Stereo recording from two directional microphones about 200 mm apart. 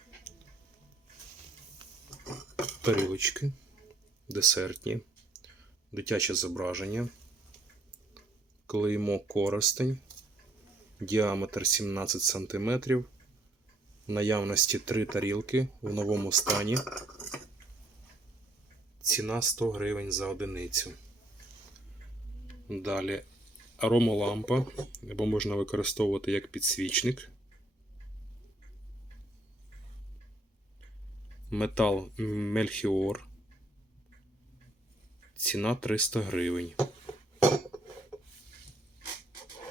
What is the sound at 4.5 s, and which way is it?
Speech, 10° right (ahead or behind).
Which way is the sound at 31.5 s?
5° left (ahead or behind).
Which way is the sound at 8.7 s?
15° right (ahead or behind).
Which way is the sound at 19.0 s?
5° right (ahead or behind).